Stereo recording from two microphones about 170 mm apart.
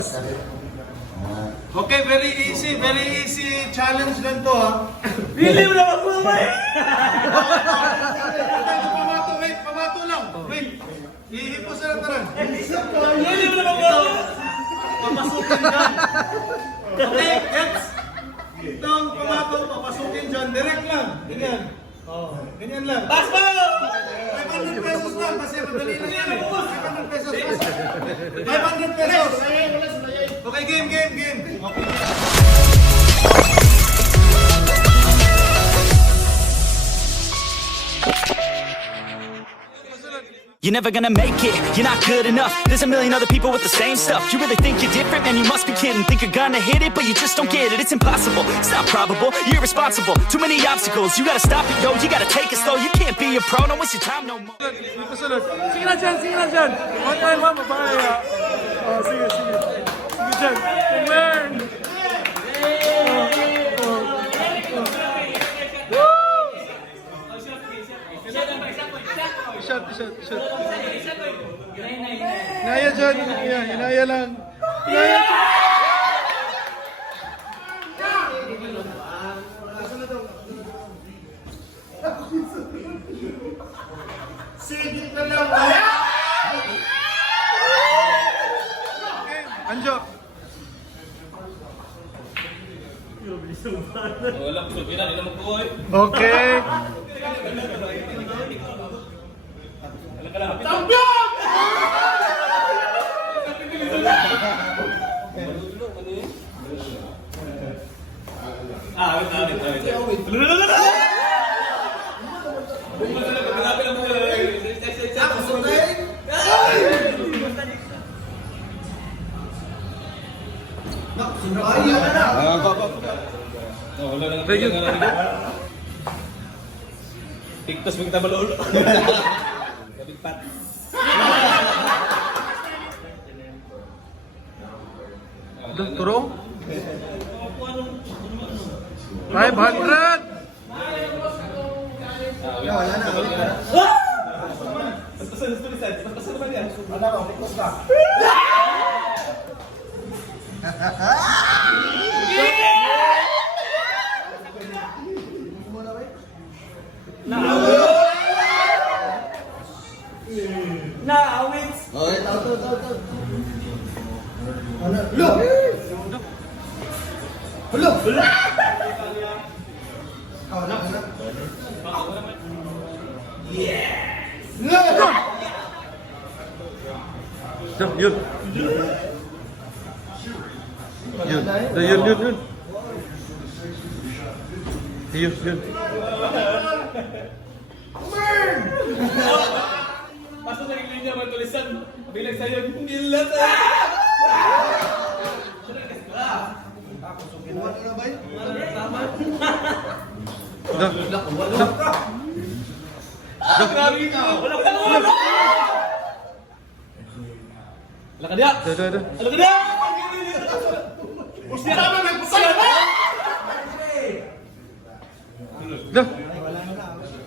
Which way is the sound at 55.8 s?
10° left (ahead or behind).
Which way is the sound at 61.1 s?
5° left (ahead or behind).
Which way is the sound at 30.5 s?
Centre (ahead or behind).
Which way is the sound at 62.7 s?
75° left (ahead or behind).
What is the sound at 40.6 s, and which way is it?
Music, centre (ahead or behind).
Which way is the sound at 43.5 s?
Centre (ahead or behind).